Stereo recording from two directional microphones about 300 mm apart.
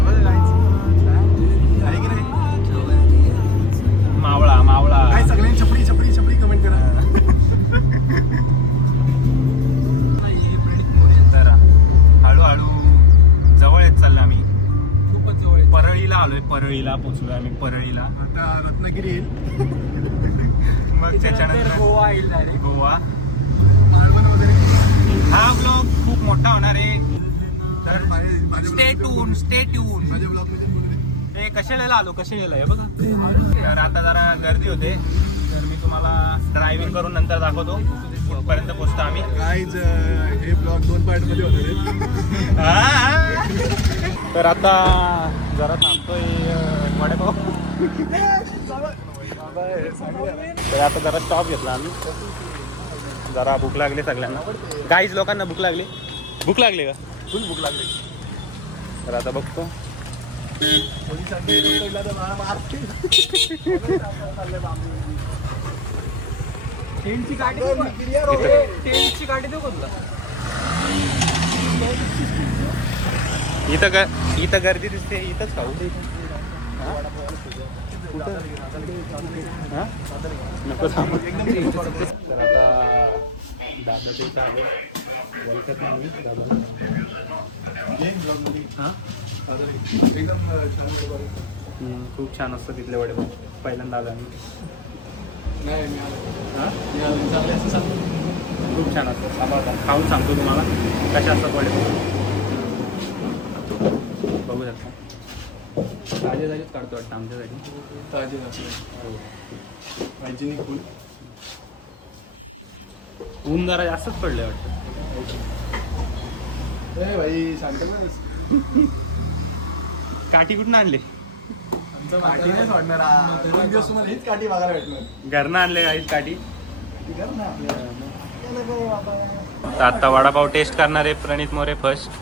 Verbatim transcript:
मावळा मावळा काय सगळ्यांनी छपरी छपरी छपरी कमेंट करा. जरा हळूहळू जवळ येत चाललं आम्ही. खूपच जवळ. परळीला आलोय. परळीला पोहोचलोय आम्ही. परळीला आता रत्नागिरी येईल. मग त्याच्यानंतर गोवा येईल. डायरेक्ट गोवा. हा ब्लॉग खूप मोठा होणार आहे. तर स्टे ट्यून स्टे ट्यून. हे कशाला आलो कशाला आहे बघा. तर आता जरा गर्दी होते तर मी तुम्हाला ड्रायव्हिंग करून नंतर दाखवतो कुठपर्यंत पोहोचतो आम्ही. गाईज हे ब्लॉग दोन पार्ट मध्ये होते. तर आता जरा थांबतोय वडेपाव. तर आता जरा स्टॉप घेतला आम्ही. जरा भूक लागली सगळ्यांना. गाईज लोकांना भूक लागली. भूक लागली का? फुल भूक लागली. तर आता बघतो. टेंटची गाडी टेंटची गाडी देऊ का? इथं ग इथं गर्दी दिसते. इथंच खाऊ. नको थांबू. तर आता दादा ते चालू बोलतात नाही दादा. खूप छान असतं तिथले वडेपाव. पहिल्यांदा आलो आम्ही. खूप छान असतं. सांभाळता खाऊन सांगतो तुम्हाला कशा असतात वडेपाव. बघू शकता. ताजे ताजेच काढतो वाटतं आमच्यासाठी. ताजे हायजेनिक फुल. ऊन जरा जास्तच पडले वाटतं. भाई शांत बस. काठी कुठून आणले? काठी नाही सोडणार. दोन दिवस तुम्हाला हीच काठी बघायला भेटणार. घरनं आणले काहीच काठी. आता वडापाव टेस्ट करणार आहे प्रणित मोरे फर्स्ट.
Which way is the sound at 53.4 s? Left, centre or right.
Centre.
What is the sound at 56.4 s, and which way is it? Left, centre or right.
Speech, left.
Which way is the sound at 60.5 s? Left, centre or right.
Right.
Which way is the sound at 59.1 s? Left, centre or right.
Centre.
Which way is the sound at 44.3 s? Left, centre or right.
Centre.